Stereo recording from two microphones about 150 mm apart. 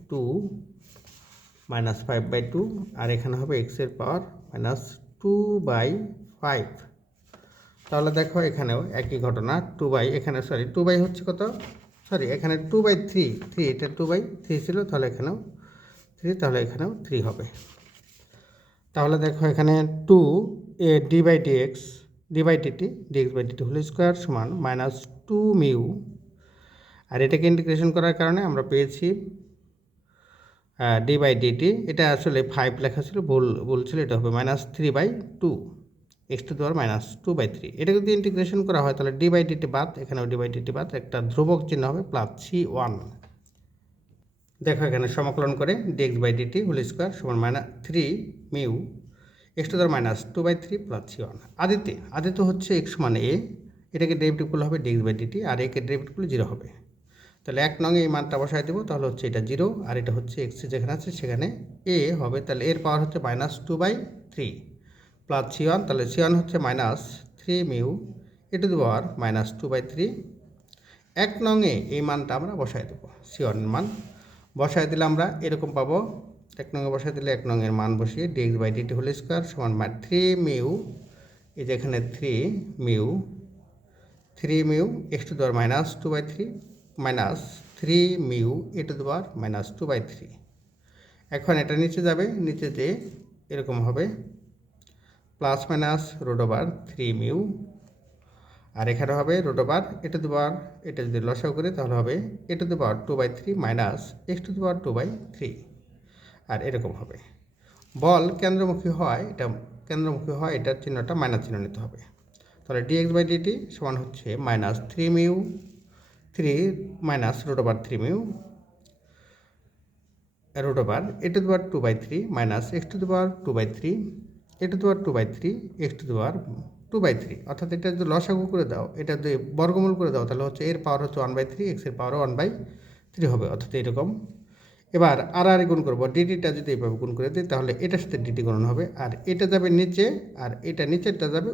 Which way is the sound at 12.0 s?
15° left (ahead or behind).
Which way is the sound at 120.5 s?
5° left (ahead or behind).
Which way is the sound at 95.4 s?
5° left (ahead or behind).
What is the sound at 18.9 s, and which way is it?
Speech, 5° left (ahead or behind).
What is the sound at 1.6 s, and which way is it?
A man's voice, 15° left (ahead or behind).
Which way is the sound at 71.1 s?
Centre (ahead or behind).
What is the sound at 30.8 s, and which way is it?
Speech, centre (ahead or behind).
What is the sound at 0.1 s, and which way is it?
A man's voice, 15° left (ahead or behind).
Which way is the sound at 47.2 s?
5° left (ahead or behind).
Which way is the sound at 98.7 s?
5° left (ahead or behind).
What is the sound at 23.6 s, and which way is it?
Speech, centre (ahead or behind).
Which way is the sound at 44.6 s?
15° left (ahead or behind).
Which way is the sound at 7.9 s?
20° left (ahead or behind).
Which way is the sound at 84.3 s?
5° left (ahead or behind).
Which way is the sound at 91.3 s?
Centre (ahead or behind).